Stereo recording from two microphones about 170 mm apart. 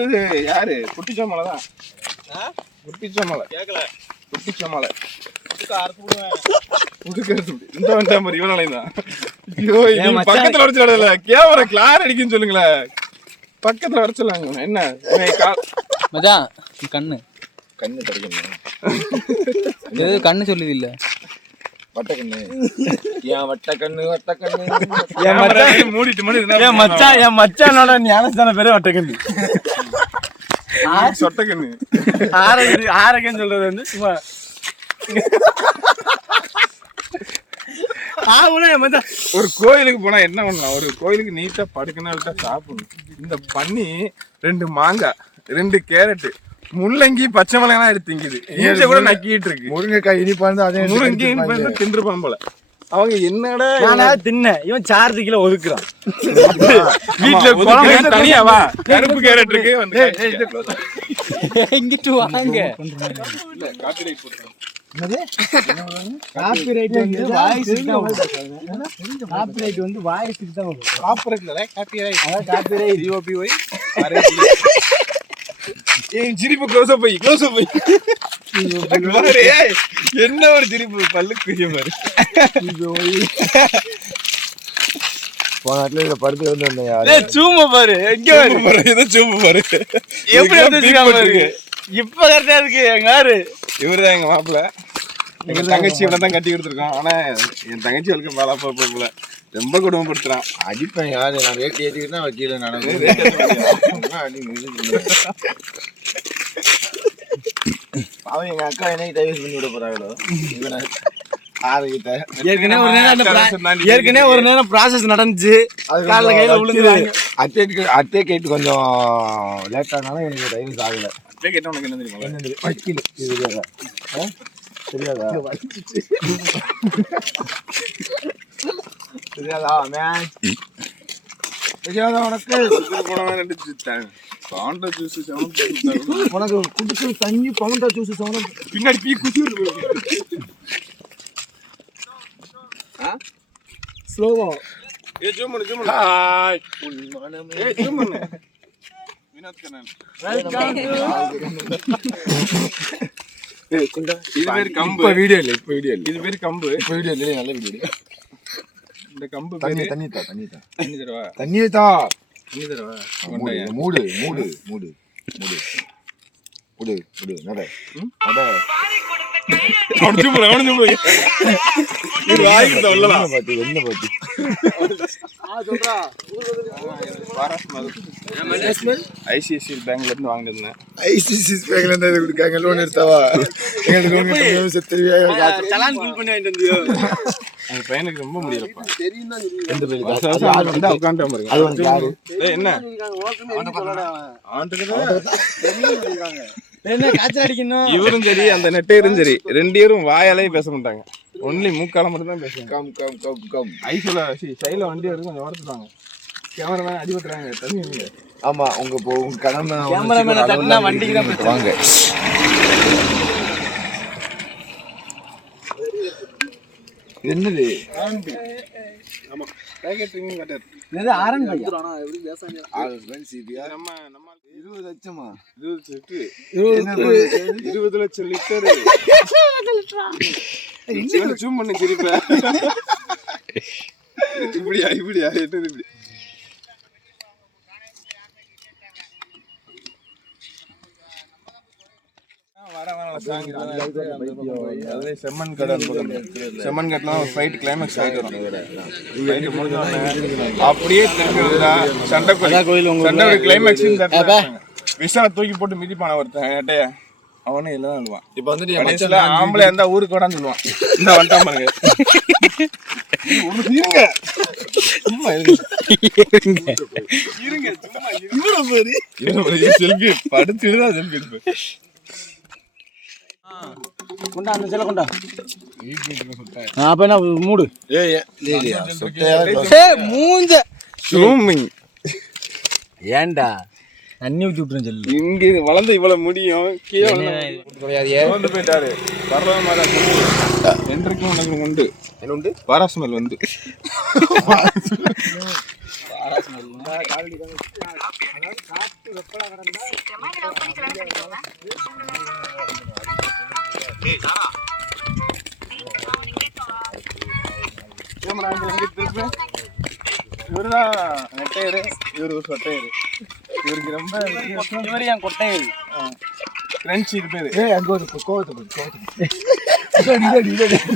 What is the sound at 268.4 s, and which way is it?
Speech, 40° right (ahead or behind).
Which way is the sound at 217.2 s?
10° right (ahead or behind).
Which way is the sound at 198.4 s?
55° left (ahead or behind).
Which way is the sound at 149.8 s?
5° right (ahead or behind).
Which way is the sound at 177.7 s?
Centre (ahead or behind).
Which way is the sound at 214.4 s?
35° right (ahead or behind).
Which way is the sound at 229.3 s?
90° right.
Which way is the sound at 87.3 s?
35° right (ahead or behind).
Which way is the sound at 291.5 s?
40° left (ahead or behind).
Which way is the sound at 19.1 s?
10° left (ahead or behind).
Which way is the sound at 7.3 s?
5° right (ahead or behind).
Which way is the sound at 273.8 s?
30° right (ahead or behind).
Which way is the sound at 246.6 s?
25° right (ahead or behind).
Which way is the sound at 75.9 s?
10° right (ahead or behind).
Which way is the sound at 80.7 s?
70° right (ahead or behind).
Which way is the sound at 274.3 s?
10° left (ahead or behind).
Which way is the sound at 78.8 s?
75° right (ahead or behind).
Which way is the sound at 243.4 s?
25° right (ahead or behind).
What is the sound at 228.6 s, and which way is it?
A man's voice, 90° right.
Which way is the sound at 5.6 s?
45° right (ahead or behind).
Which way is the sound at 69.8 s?
10° right (ahead or behind).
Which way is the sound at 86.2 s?
Centre (ahead or behind).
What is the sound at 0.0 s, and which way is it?
Speech, 15° right (ahead or behind).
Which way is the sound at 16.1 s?
25° left (ahead or behind).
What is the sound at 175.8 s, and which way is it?
Speech, 15° right (ahead or behind).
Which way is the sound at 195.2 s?
60° left (ahead or behind).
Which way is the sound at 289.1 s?
90° right.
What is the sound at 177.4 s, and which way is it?
Speech, 15° left (ahead or behind).